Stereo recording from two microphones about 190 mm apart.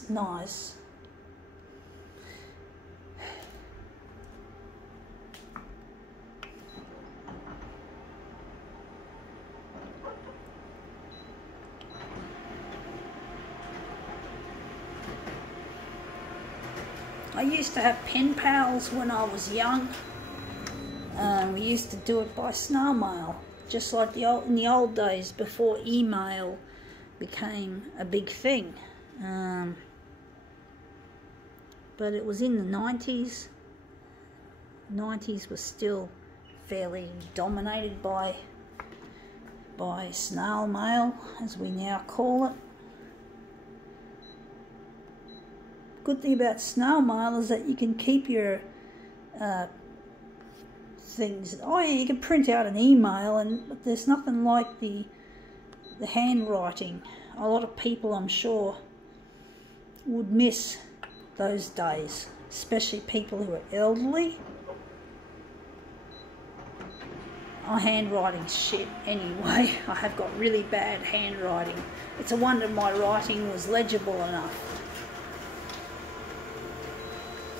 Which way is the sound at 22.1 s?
20° right (ahead or behind).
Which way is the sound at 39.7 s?
20° right (ahead or behind).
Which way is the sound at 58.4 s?
20° right (ahead or behind).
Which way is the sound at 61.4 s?
25° right (ahead or behind).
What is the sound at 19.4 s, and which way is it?
Speech, 20° right (ahead or behind).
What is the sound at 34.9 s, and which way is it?
A woman's voice, 15° right (ahead or behind).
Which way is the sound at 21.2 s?
20° right (ahead or behind).